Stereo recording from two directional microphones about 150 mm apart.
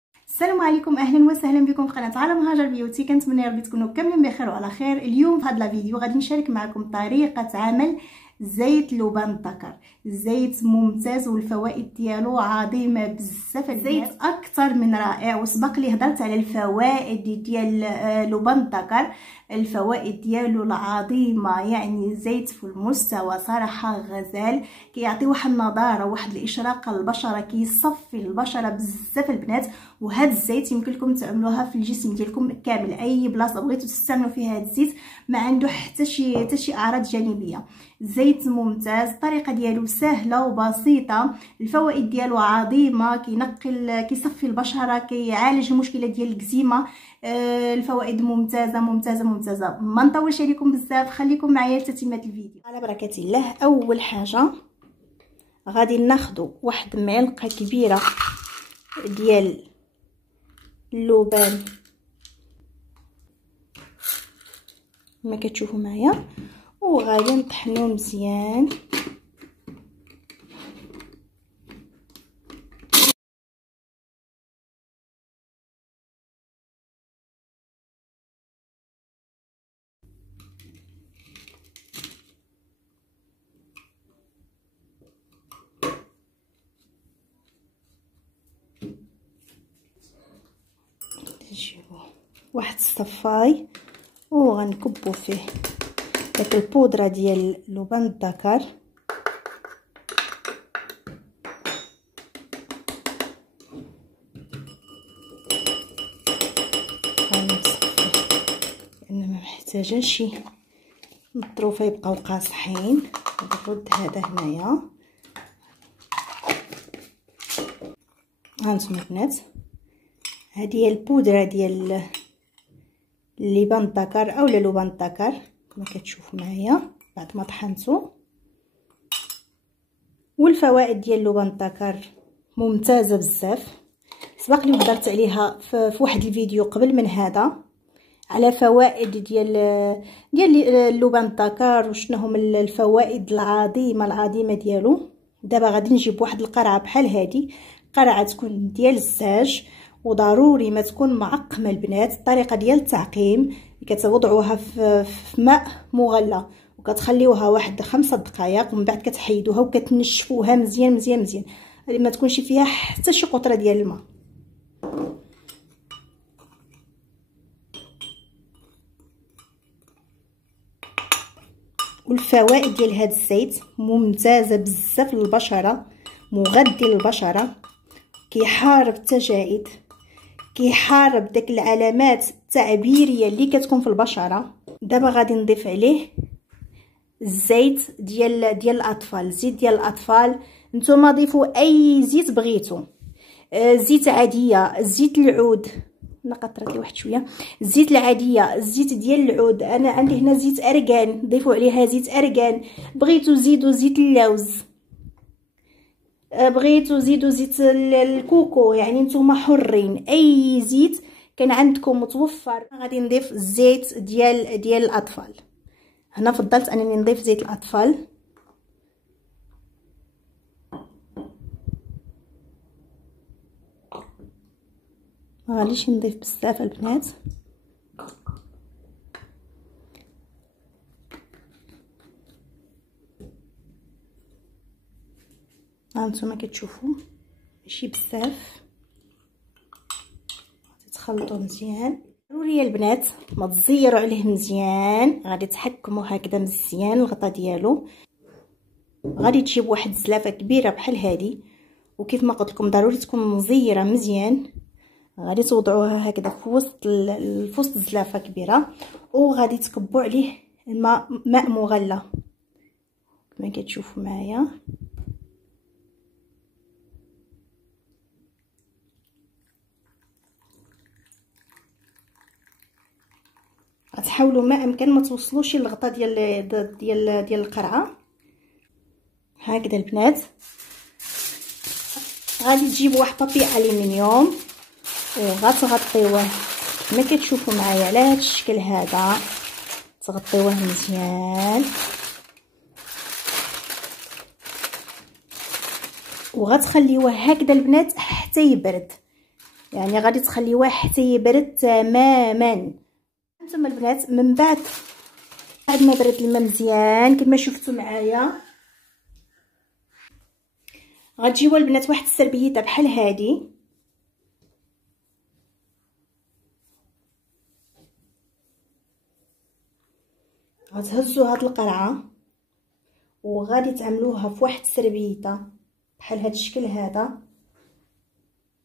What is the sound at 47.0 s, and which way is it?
Speech, 5° left (ahead or behind).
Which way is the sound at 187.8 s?
35° left (ahead or behind).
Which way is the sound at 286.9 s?
35° left (ahead or behind).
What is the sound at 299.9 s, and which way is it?
A woman's voice, 25° left (ahead or behind).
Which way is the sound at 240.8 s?
45° left (ahead or behind).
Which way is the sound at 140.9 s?
30° left (ahead or behind).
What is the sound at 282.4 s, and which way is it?
Speech, 30° left (ahead or behind).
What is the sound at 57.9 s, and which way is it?
Speech, 20° left (ahead or behind).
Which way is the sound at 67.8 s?
45° left (ahead or behind).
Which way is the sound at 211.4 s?
35° left (ahead or behind).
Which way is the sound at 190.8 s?
25° left (ahead or behind).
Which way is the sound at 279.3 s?
55° left (ahead or behind).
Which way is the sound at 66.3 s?
45° left (ahead or behind).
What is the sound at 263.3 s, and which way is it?
Speech, 40° left (ahead or behind).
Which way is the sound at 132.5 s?
30° left (ahead or behind).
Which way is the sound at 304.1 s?
30° left (ahead or behind).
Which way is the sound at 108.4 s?
35° left (ahead or behind).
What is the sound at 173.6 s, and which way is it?
A woman's voice, 35° left (ahead or behind).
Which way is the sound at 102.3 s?
15° left (ahead or behind).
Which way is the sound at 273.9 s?
50° left (ahead or behind).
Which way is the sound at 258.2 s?
45° left (ahead or behind).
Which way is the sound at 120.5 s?
50° left (ahead or behind).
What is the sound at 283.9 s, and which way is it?
Speech, 30° left (ahead or behind).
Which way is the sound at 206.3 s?
45° left (ahead or behind).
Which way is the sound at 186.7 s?
35° left (ahead or behind).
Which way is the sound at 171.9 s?
45° left (ahead or behind).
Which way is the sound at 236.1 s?
30° left (ahead or behind).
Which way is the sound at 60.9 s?
55° left (ahead or behind).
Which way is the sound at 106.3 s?
90° left.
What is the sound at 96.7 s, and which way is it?
Speech, 40° left (ahead or behind).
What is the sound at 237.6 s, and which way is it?
A woman's voice, 30° left (ahead or behind).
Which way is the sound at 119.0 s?
45° left (ahead or behind).